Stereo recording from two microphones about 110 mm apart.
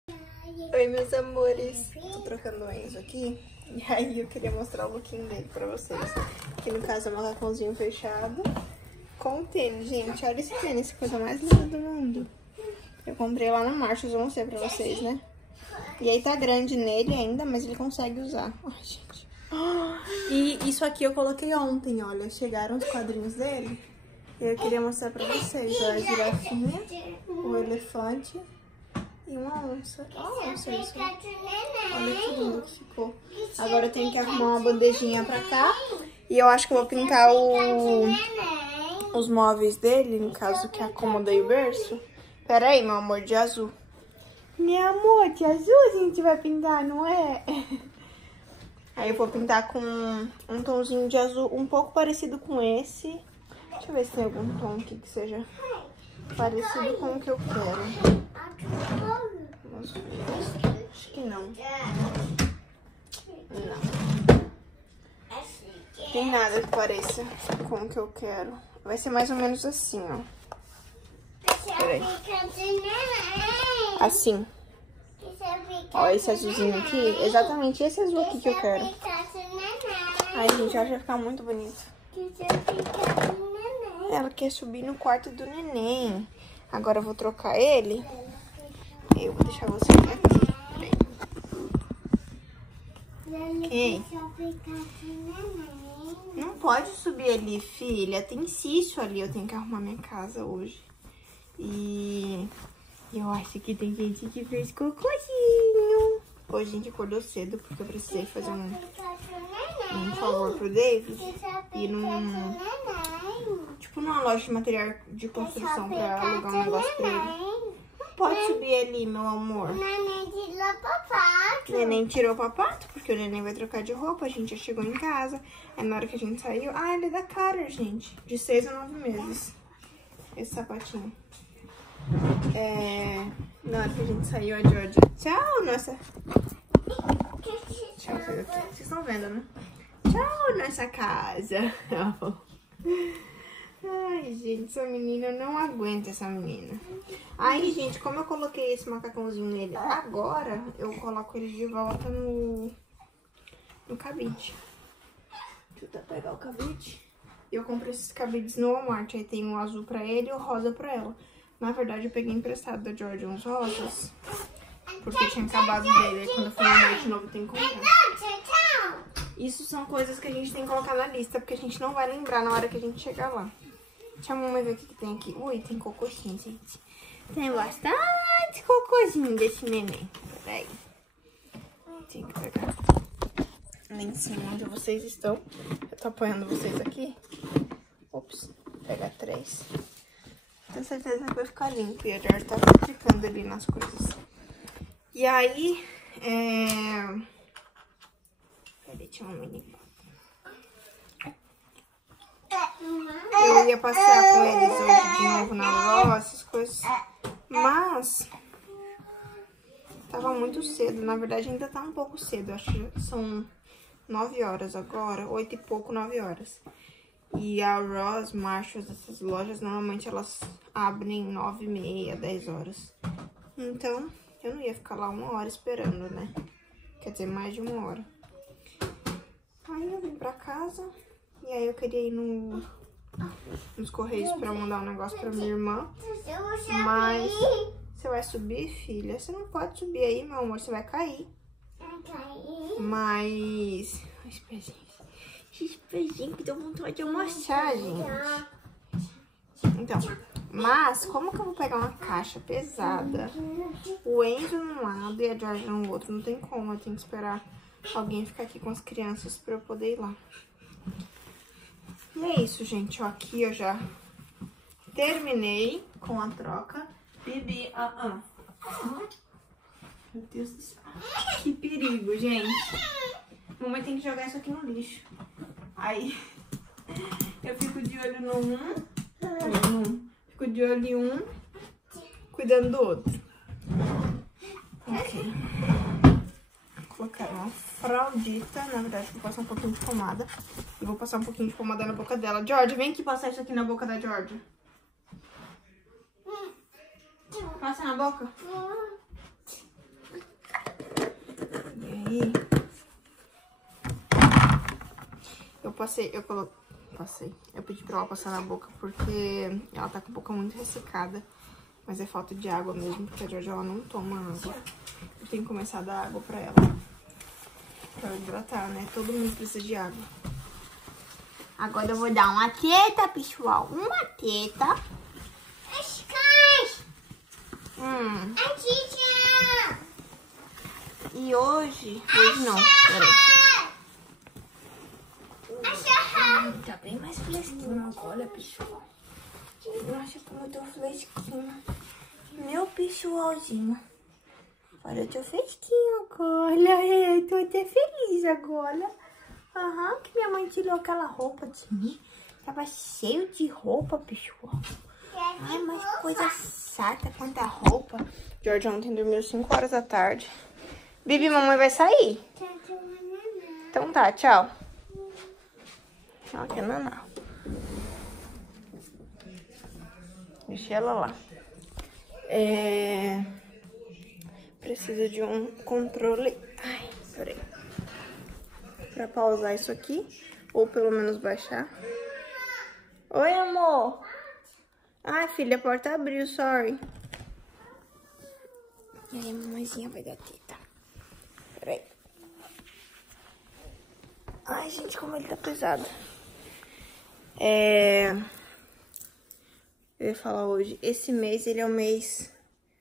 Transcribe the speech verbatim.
Oi, meus amores. Tô trocando o Enzo aqui. E aí eu queria mostrar o lookinho dele pra vocês. Aqui no caso é um macacãozinho fechado com tênis, gente. Olha esse tênis, coisa mais linda do mundo. Eu comprei lá na Marshalls, eu mostrei pra vocês, né? E aí tá grande nele ainda, mas ele consegue usar. Ai, gente. E isso aqui eu coloquei ontem, olha. Chegaram os quadrinhos dele. E eu queria mostrar pra vocês. Ó, a girafinha, o elefante e uma onça. Olha a onça, isso. Olha que lindo que ficou. Agora eu tenho que arrumar uma bandejinha pra cá. E eu acho que eu vou pintar o... os móveis dele, no caso que é a cômoda e o berço. Pera aí, meu amor, de azul. Meu amor, de azul a gente vai pintar, não é? Aí eu vou pintar com um tomzinho de azul um pouco parecido com esse. Deixa eu ver se tem algum tom aqui que seja parecido com o que eu quero. Vamos ver. Acho que não. Não. Tem nada que pareça com o que eu quero. Vai ser mais ou menos assim, ó. Peraí. Assim. Ó, esse azulzinho aqui. Exatamente esse azul aqui que eu quero. Ai, gente, eu acho que vai ficar muito bonito. Ela quer subir no quarto do neném. Agora eu vou trocar ele. Eu vou deixar você aqui. Quem? Não pode subir ali, filha. Tem sício ali. Eu tenho que arrumar minha casa hoje. E eu acho que tem gente que fez cocôzinho. Hoje a gente acordou cedo porque eu precisei fazer um, um favor pro David. E num... tipo numa loja de material de construção pra alugar um negócio pra ele. Não pode subir ali, meu amor. O neném tirou o papato. O neném tirou o papato porque o neném vai trocar de roupa. A gente já chegou em casa. Aí na hora que a gente saiu... Ah, ele é da Carter, gente. De seis a nove meses. Esse sapatinho. É... Na hora que a gente saiu, a Georgia... Tchau, nossa... Deixa eu ver aqui. Vocês estão vendo, né? Tchau, nossa casa. Ai, gente, essa menina, eu não aguento essa menina. Aí, gente, como eu coloquei esse macacãozinho nele agora, eu coloco ele de volta no... no cabide. Deixa eu pegar o cabide. Eu comprei esses cabides no Walmart. Aí tem um azul pra ele e o rosa pra ela. Na verdade, eu peguei emprestado da Georgia uns rosas. Porque tinha acabado dele. Aí quando eu fui no Walmart de novo, tem que comprar. Isso são coisas que a gente tem que colocar na lista. Porque a gente não vai lembrar na hora que a gente chegar lá. Deixa a mamãe ver o que, que tem aqui. Ui, tem cocôzinho, gente. Tem bastante cocôzinho desse neném. Peraí. Tem que pegar lá em cima onde vocês estão. Eu tô apoiando vocês aqui. Ops, vou pegar três. Tenho certeza que vai ficar limpo. E a Georgia tá ficando ali nas coisas. E aí, é... Peraí, deixa eu limpar. Eu ia passear com eles hoje de novo na avó, essas coisas. Mas tava muito cedo. Na verdade, ainda tá um pouco cedo. Acho que são nove horas agora. Oito e pouco, nove horas. E a Ross, Marshalls, essas lojas, normalmente elas abrem nove e meia, dez horas. Então, eu não ia ficar lá uma hora esperando, né? Quer dizer, mais de uma hora. Aí eu vim pra casa. E aí eu queria ir no, nos Correios pra mandar um negócio pra minha irmã. Mas você vai subir, filha? Você não pode subir aí, meu amor. Você vai cair. Vai cair? Mas... Esses pezinhos. Esses pezinhos que dão vontade de amassar, gente. Então, mas como que eu vou pegar uma caixa pesada? O Enzo num lado e a Georgia no outro. Não tem como, eu tenho que esperar alguém ficar aqui com as crianças pra eu poder ir lá. E é isso, gente. Ó, aqui eu já terminei com a troca. Bibi, ah, ah. Meu Deus do céu. Que perigo, gente. Mamãe tem que jogar isso aqui no lixo. Aí, eu fico de olho no um. No, fico de olho em um, cuidando do outro. Ok. Vou colocar uma fraldita. Na verdade, vou passar um pouquinho de pomada. E vou passar um pouquinho de pomada na boca dela. Georgia, vem aqui passar isso aqui na boca da Georgia. Passa na boca. E aí... Eu passei, eu coloquei... Passei. Eu pedi pra ela passar na boca porque ela tá com a boca muito ressecada. Mas é falta de água mesmo, porque a Georgia ela não toma água. Eu tenho que começar a dar água pra ela. Pra hidratar, né? Todo mundo precisa de água. Agora eu vou dar uma teta, pessoal. Uma teta. As cães. Hum. A tia. E hoje... Hoje não, peraí. Hum, tá bem mais fresquinho agora, pessoal. Nossa, como eu tô fresquinho. Meu pessoalzinho. Olha, eu tô fresquinho agora. Eu tô até feliz agora. Aham, uhum, que minha mãe tirou aquela roupa de mim. Tava cheio de roupa, pessoal. Ai, mas coisa chata, quanta roupa. Georgia ontem dormiu cinco horas da tarde. Bibi, mamãe vai sair? Então tá, tchau. Ela quer naná. Deixa ela lá. É... Preciso de um controle... Ai, peraí. Pra pausar isso aqui. Ou pelo menos baixar. Oi, amor. Ai, filha, a porta abriu, sorry. E aí, a mamãezinha vai dar teta. Peraí. Ai, gente, como ele tá pesado. É... Eu ia falar hoje. Esse mês, ele é o mês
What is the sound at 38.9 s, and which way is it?
A woman's voice, 15° right (ahead or behind).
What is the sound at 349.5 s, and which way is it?
Speech, 15° left (ahead or behind).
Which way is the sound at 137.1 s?
25° left (ahead or behind).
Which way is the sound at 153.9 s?
10° right (ahead or behind).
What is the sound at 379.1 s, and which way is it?
A woman's voice, 20° right (ahead or behind).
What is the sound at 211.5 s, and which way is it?
Speech, 10° right (ahead or behind).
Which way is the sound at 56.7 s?
35° right (ahead or behind).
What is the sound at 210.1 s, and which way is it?
A woman's voice, centre (ahead or behind).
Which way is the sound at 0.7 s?
5° right (ahead or behind).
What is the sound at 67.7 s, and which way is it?
A woman's voice, 40° right (ahead or behind).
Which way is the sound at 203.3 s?
Centre (ahead or behind).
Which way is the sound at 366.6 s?
5° right (ahead or behind).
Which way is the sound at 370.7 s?
5° right (ahead or behind).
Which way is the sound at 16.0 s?
70° left (ahead or behind).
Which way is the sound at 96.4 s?
Centre (ahead or behind).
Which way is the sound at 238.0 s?
Centre (ahead or behind).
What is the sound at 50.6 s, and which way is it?
A woman's voice, 35° right (ahead or behind).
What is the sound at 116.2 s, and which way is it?
A child's voice, 15° left (ahead or behind).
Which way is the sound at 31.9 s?
35° left (ahead or behind).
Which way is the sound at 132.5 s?
30° right (ahead or behind).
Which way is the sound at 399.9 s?
10° right (ahead or behind).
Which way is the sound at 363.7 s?
10° right (ahead or behind).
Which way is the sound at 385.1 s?
15° right (ahead or behind).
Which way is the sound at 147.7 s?
35° right (ahead or behind).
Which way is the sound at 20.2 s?
Centre (ahead or behind).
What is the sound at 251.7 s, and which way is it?
A woman's voice, 5° right (ahead or behind).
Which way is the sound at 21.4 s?
30° left (ahead or behind).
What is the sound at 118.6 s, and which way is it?
Speech, 30° right (ahead or behind).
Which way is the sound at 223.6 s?
5° right (ahead or behind).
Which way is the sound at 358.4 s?
10° right (ahead or behind).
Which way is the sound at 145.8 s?
20° right (ahead or behind).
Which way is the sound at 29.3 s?
35° left (ahead or behind).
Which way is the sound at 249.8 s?
5° right (ahead or behind).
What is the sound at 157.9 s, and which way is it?
A woman's voice, 30° right (ahead or behind).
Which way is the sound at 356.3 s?
15° left (ahead or behind).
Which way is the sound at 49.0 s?
15° right (ahead or behind).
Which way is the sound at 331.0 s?
5° right (ahead or behind).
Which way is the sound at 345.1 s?
20° left (ahead or behind).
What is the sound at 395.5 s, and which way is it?
Speech, centre (ahead or behind).